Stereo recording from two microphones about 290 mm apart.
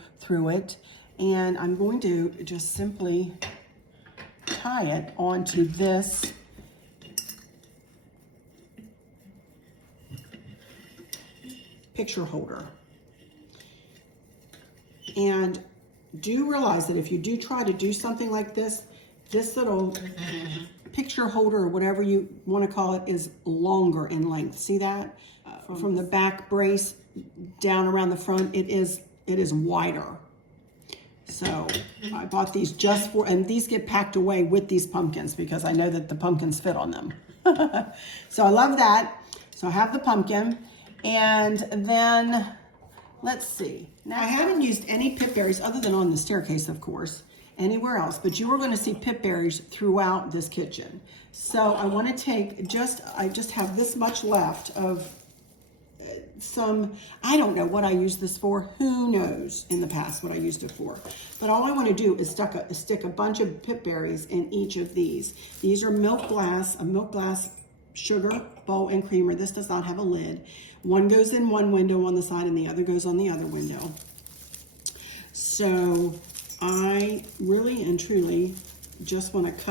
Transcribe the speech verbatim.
through it. And I'm going to just simply tie it onto this picture holder. And do realize that if you do try to do something like this, this little picture holder or whatever you want to call it is longer in length. See that? Uh, from the back brace down around the front, it is it is wider. So I bought these just for, and these get packed away with these pumpkins because I know that the pumpkins fit on them. So I love that. So I have the pumpkin, and then let's see. Now I haven't used any pip berries other than on the staircase, of course, anywhere else, but you are going to see pip berries throughout this kitchen. So I want to take just, I just have this much left of some, I don't know what I used this for. Who knows in the past what I used it for. But all I want to do is stick a, stick a bunch of pip berries in each of these. These are milk glass, a milk glass sugar bowl and creamer. This does not have a lid. One goes in one window on the side and the other goes on the other window. So I really and truly just want to cut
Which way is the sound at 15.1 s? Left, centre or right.
Left.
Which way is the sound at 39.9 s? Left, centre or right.
Centre.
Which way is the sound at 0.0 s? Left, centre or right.
Centre.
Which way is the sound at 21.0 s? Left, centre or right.
Left.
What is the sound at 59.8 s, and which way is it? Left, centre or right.
Speech, left.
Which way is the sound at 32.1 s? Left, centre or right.
Left.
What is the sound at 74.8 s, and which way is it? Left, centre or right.
Squish, left.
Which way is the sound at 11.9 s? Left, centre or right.
Left.